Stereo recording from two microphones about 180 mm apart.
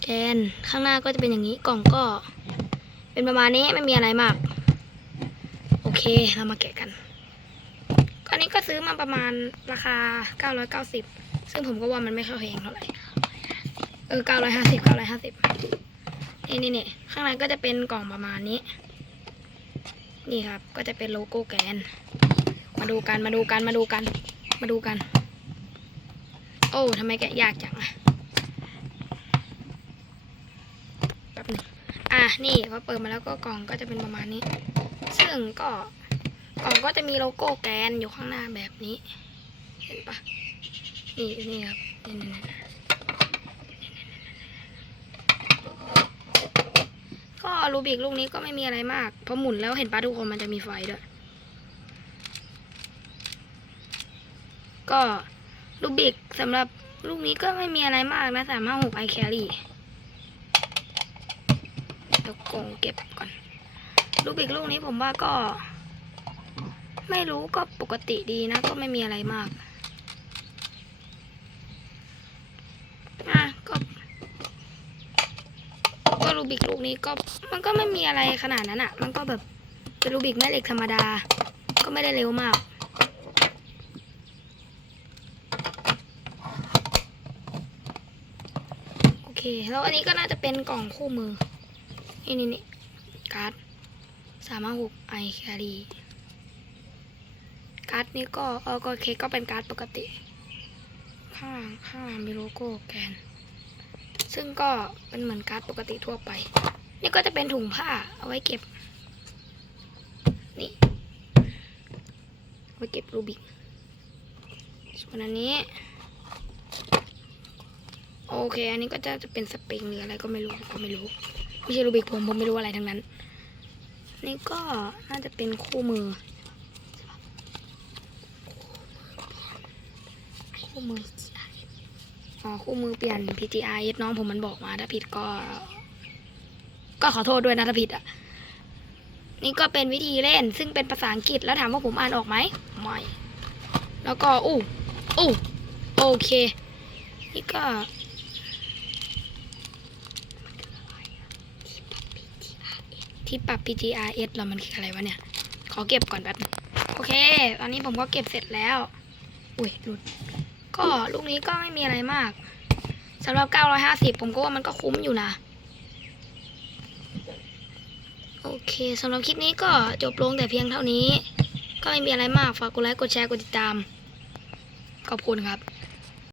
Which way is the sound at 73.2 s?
5° right (ahead or behind).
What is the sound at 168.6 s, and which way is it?
Speech, centre (ahead or behind).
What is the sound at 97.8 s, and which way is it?
A woman's voice, 5° right (ahead or behind).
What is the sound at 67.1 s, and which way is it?
Speech, 10° right (ahead or behind).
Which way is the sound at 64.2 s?
10° right (ahead or behind).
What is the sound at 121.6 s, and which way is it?
Speech, centre (ahead or behind).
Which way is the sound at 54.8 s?
10° right (ahead or behind).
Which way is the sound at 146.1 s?
Centre (ahead or behind).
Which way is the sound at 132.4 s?
15° right (ahead or behind).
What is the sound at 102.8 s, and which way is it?
Speech, 5° right (ahead or behind).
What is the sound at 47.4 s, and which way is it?
Speech, 10° right (ahead or behind).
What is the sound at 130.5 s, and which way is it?
Whispering, 15° left (ahead or behind).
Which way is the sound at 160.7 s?
Centre (ahead or behind).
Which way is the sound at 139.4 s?
Centre (ahead or behind).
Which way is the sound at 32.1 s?
Centre (ahead or behind).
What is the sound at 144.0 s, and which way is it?
A woman's voice, centre (ahead or behind).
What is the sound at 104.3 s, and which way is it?
Speech, 15° right (ahead or behind).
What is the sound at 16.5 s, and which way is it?
A woman's voice, 5° right (ahead or behind).